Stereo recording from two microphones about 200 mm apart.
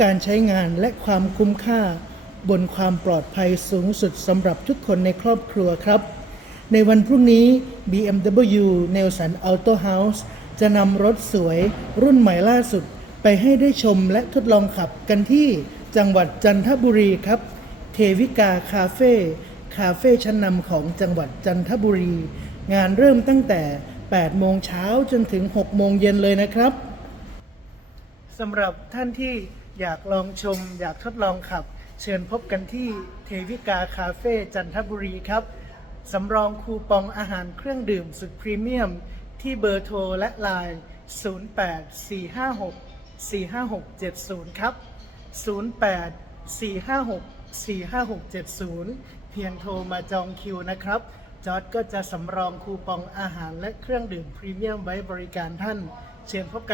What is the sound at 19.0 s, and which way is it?
A man's voice, 45° right (ahead or behind).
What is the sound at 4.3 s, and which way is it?
Speech, 40° right (ahead or behind).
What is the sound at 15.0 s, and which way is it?
A man's voice, 75° right (ahead or behind).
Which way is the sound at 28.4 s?
15° right (ahead or behind).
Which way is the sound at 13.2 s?
70° right (ahead or behind).